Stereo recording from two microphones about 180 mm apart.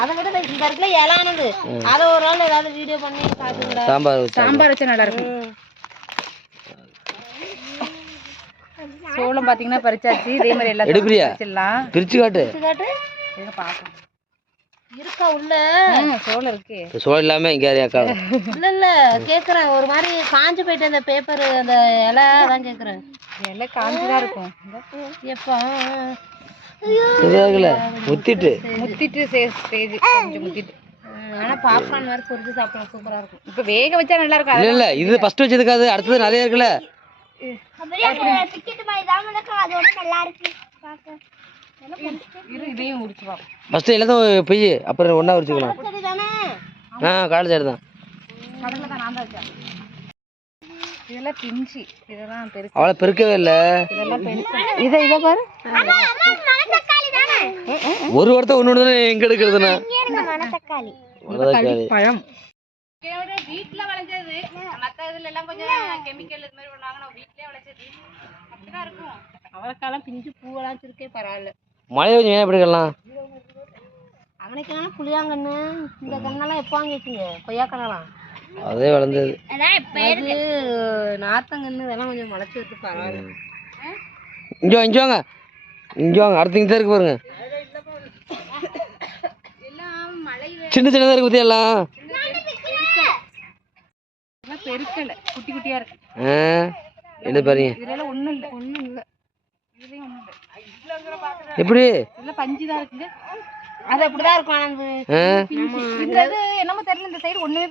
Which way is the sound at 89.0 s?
70° left (ahead or behind).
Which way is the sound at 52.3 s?
5° left (ahead or behind).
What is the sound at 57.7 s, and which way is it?
Speech, 40° left (ahead or behind).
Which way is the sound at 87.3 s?
70° left (ahead or behind).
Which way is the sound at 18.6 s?
65° left (ahead or behind).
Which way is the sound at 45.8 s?
20° left (ahead or behind).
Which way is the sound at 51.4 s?
30° right (ahead or behind).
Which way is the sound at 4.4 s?
75° left (ahead or behind).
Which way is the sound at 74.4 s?
75° left (ahead or behind).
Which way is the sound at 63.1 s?
Centre (ahead or behind).